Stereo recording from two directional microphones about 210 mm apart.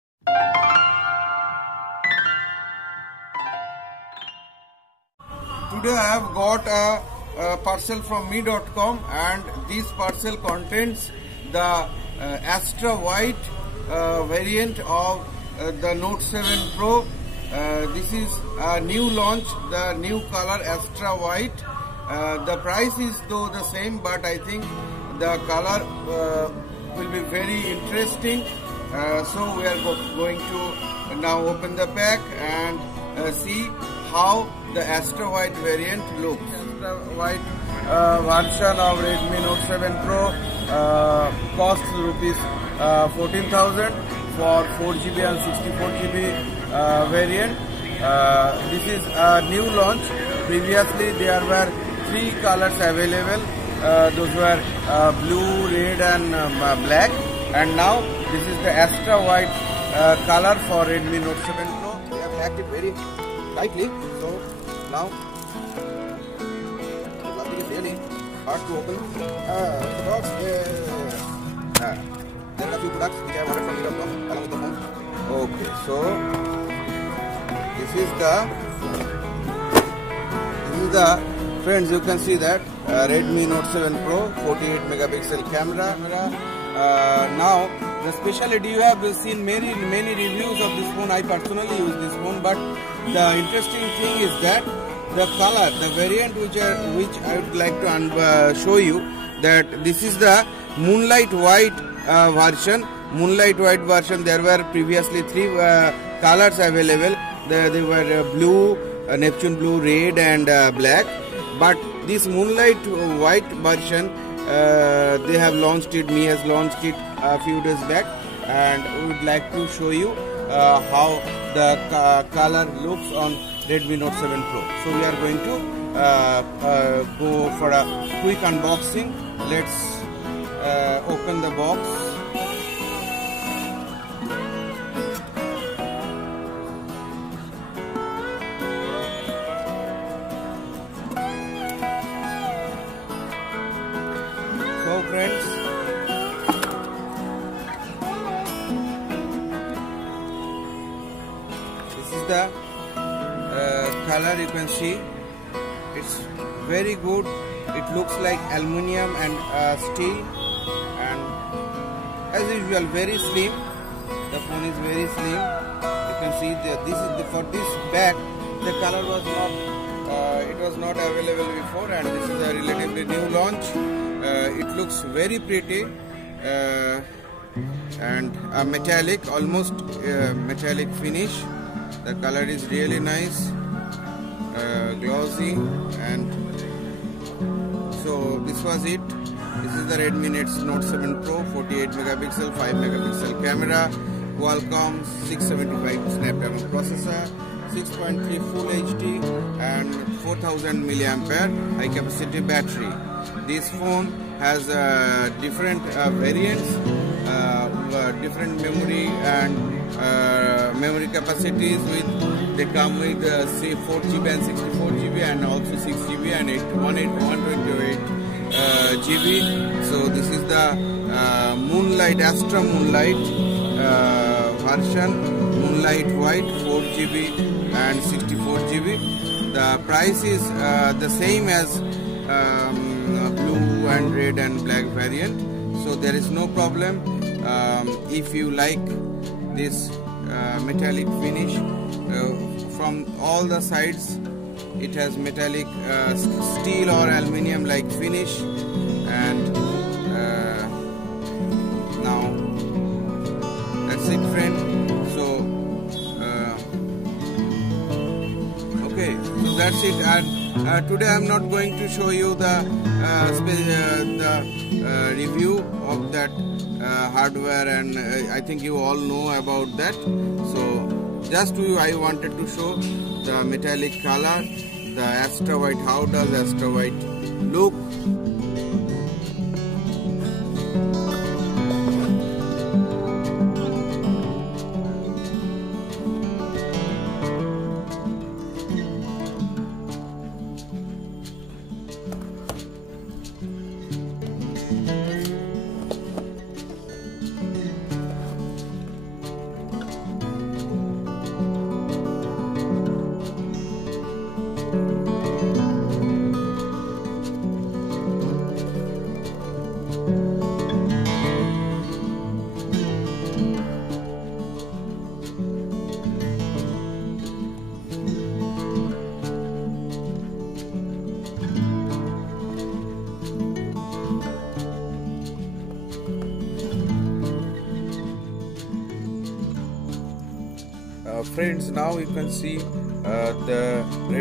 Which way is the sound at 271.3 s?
50° right (ahead or behind).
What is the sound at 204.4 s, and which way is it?
Speech, 50° right (ahead or behind).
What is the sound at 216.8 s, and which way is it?
Music, 50° right (ahead or behind).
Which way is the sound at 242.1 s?
45° right (ahead or behind).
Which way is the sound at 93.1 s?
30° right (ahead or behind).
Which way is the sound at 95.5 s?
30° right (ahead or behind).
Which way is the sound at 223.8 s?
45° right (ahead or behind).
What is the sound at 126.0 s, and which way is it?
Speech, 40° right (ahead or behind).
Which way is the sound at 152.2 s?
35° right (ahead or behind).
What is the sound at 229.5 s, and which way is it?
Music, 50° right (ahead or behind).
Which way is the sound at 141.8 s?
Centre (ahead or behind).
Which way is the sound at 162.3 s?
40° right (ahead or behind).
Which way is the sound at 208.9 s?
50° right (ahead or behind).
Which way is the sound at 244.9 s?
50° right (ahead or behind).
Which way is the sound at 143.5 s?
Centre (ahead or behind).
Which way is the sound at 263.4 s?
50° right (ahead or behind).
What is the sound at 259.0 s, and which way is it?
Music, 50° right (ahead or behind).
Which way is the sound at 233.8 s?
50° right (ahead or behind).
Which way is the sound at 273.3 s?
50° right (ahead or behind).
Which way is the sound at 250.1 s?
50° right (ahead or behind).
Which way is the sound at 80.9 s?
20° right (ahead or behind).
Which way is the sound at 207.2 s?
50° right (ahead or behind).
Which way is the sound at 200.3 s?
50° right (ahead or behind).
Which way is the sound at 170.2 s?
45° right (ahead or behind).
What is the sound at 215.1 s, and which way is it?
Music, 50° right (ahead or behind).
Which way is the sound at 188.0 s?
50° right (ahead or behind).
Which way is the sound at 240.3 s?
50° right (ahead or behind).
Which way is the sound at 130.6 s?
35° right (ahead or behind).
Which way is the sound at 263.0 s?
50° right (ahead or behind).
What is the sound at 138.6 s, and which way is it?
Music, centre (ahead or behind).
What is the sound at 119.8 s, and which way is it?
Speech, 35° right (ahead or behind).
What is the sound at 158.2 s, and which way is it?
Music, 45° right (ahead or behind).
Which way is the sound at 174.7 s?
50° right (ahead or behind).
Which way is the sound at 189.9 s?
50° right (ahead or behind).